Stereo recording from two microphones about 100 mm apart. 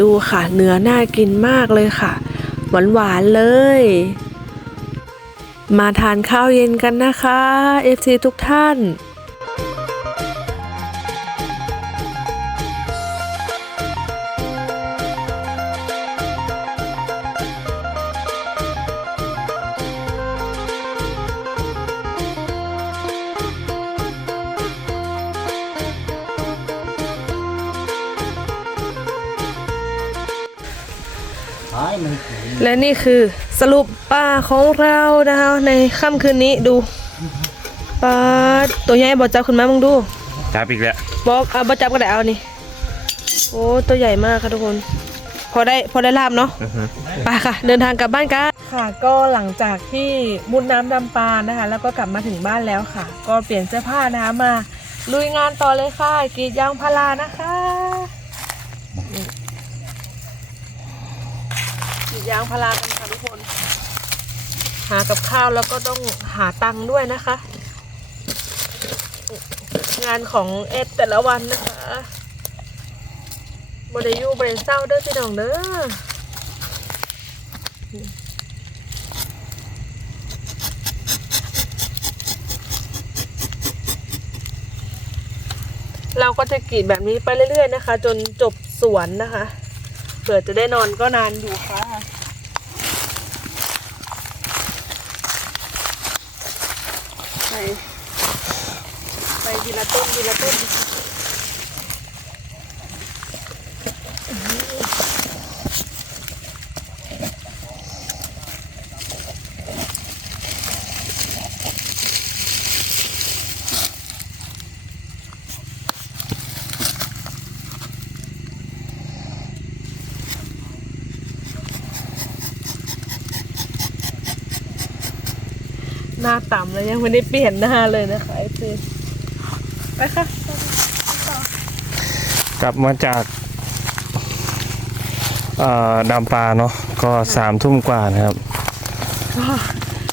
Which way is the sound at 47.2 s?
Centre (ahead or behind).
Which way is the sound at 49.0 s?
25° right (ahead or behind).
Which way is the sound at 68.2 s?
Centre (ahead or behind).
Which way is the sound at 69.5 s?
Centre (ahead or behind).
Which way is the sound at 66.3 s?
50° right (ahead or behind).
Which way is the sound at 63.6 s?
25° right (ahead or behind).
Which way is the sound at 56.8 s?
20° right (ahead or behind).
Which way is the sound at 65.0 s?
25° right (ahead or behind).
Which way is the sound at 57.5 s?
Centre (ahead or behind).